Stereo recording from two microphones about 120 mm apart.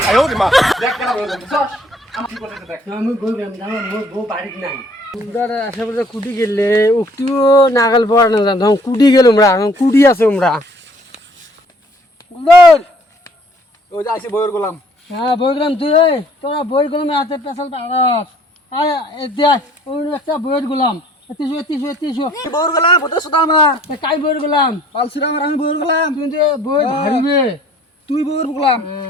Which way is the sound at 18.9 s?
45° left (ahead or behind).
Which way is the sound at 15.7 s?
50° left (ahead or behind).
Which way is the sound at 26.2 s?
35° left (ahead or behind).